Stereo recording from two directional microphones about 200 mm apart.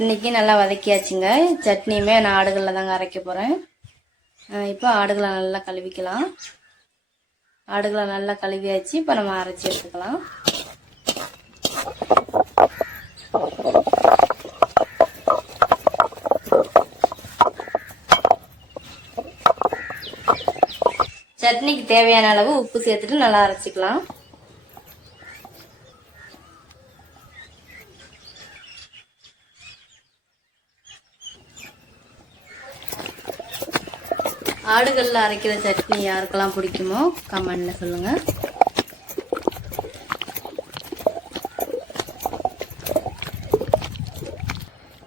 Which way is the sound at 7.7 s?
10° right (ahead or behind).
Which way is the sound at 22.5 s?
10° right (ahead or behind).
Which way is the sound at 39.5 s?
15° right (ahead or behind).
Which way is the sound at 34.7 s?
Centre (ahead or behind).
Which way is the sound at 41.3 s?
15° right (ahead or behind).